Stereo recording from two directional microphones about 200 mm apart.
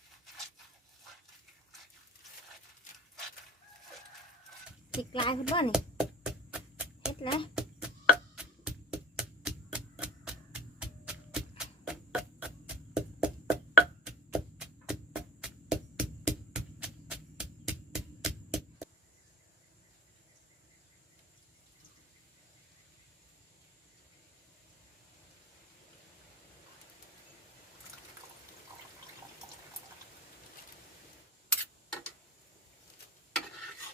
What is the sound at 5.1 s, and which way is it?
A woman's voice, 25° left (ahead or behind).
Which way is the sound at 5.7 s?
5° right (ahead or behind).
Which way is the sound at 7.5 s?
5° right (ahead or behind).